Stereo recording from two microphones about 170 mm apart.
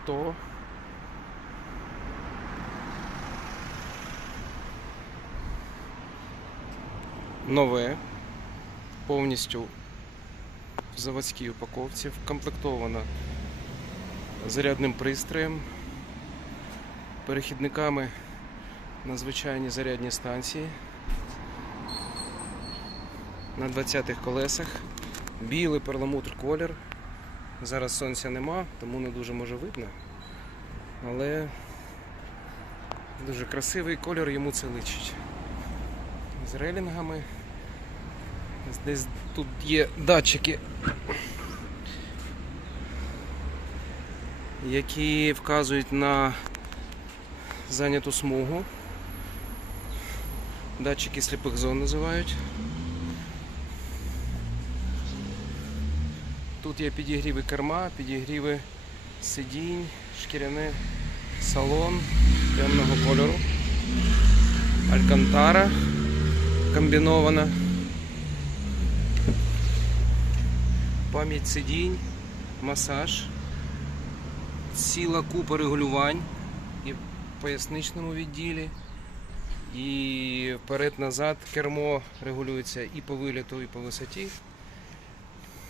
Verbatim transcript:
то нове, повністю в заводській упаковці, вкомплектовано зарядним пристроєм, перехідниками на звичайні зарядні станції, на двадцятих колесах, білий перламутр колір. Зараз сонця нема, тому не дуже може видно, але дуже красивий колір, йому це личить. З релінгами. Десь тут є датчики, які вказують на зайняту смугу. Датчики сліпих зон називають. Тут є підігріви керма, підігріви сидінь, шкіряний салон темного кольору, алькантара комбінована, пам'ять сидінь, масаж, ціла купа регулювань і в поясничному відділі, і вперед-назад кермо регулюється і по виліту, і по висоті.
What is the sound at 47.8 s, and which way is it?
Speech, 5° right (ahead or behind).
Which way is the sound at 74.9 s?
Centre (ahead or behind).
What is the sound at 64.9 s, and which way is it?
Vehicle, 5° right (ahead or behind).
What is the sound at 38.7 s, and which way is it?
Speech, 10° left (ahead or behind).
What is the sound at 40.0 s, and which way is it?
Speech, 20° left (ahead or behind).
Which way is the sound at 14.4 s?
5° right (ahead or behind).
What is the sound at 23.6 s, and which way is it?
Speech, 5° right (ahead or behind).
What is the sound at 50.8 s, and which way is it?
Speech, 5° right (ahead or behind).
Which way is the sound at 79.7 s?
5° right (ahead or behind).